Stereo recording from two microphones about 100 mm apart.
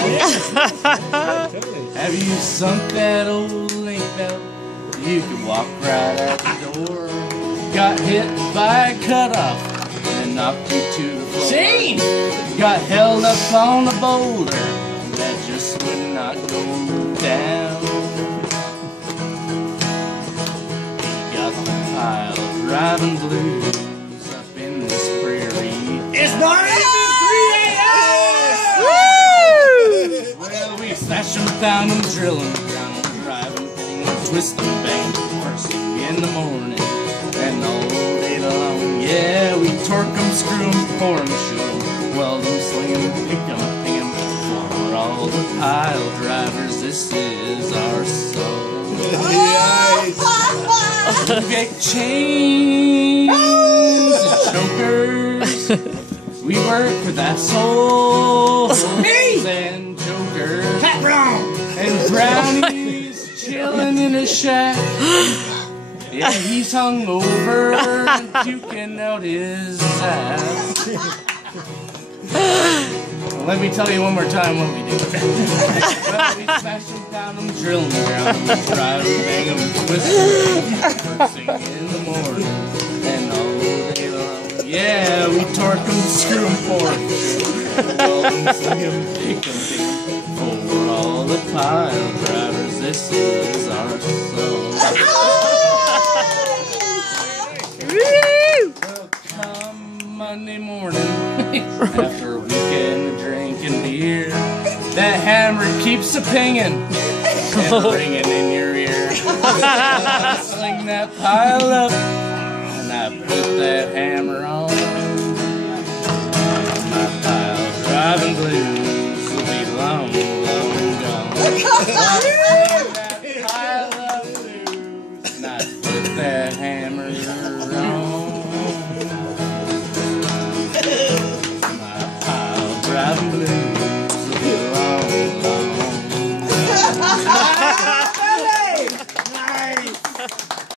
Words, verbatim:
Have you sunk that old link belt? You can walk right out the door. Got hit by a cutoff and knocked you to the floor. Shane! Got held up on a boulder that just would not go down. He got the pile of driving blues up in this prairie. It's Marty! Well, we flash them, found them, drill them, ground them, drive them, bang them, twist them, bang them, first thing in the morning and all day long. Yeah, we torque them, screw them, pour them, shoot them, weld them, sling them, pick them, ping them. For all the pile drivers, this is our song. We get chains and chokers. We work with assholes and jokers. Cat Brown! And Brownie's chilling in a shack. Yeah, he's hung over and puking out his ass. Well, let me tell you one more time what we do. Well, we smash them, pound them, drill them, ground them, drive them, bang them, twist them, first thing in the morning and all day long. Yeah, we torque them, screw them, pour them, roll them, sling them, pick them, pick them. For all the pile drivers, this is our song. Well, come Monday morning, after a weekend of drinking beer, that hammer keeps a pinging and ringing in your ear. I sling that pile up and I put that hammer on. My pile driving blues will be long, long gone. I sling that pile of blues and I put that hammer on. Driving blues will be long, long. Nice!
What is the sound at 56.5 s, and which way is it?
Music, 15° right (ahead or behind).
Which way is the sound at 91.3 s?
15° right (ahead or behind).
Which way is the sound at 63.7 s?
5° right (ahead or behind).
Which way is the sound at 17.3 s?
10° right (ahead or behind).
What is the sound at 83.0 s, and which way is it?
Music, 15° right (ahead or behind).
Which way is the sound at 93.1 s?
20° right (ahead or behind).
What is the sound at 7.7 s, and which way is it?
Music, 10° right (ahead or behind).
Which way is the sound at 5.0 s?
15° right (ahead or behind).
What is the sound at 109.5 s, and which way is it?
Speech, centre (ahead or behind).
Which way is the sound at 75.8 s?
Centre (ahead or behind).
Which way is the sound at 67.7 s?
Centre (ahead or behind).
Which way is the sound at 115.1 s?
20° right (ahead or behind).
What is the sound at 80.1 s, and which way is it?
Speech, centre (ahead or behind).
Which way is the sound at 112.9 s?
10° right (ahead or behind).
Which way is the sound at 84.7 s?
5° right (ahead or behind).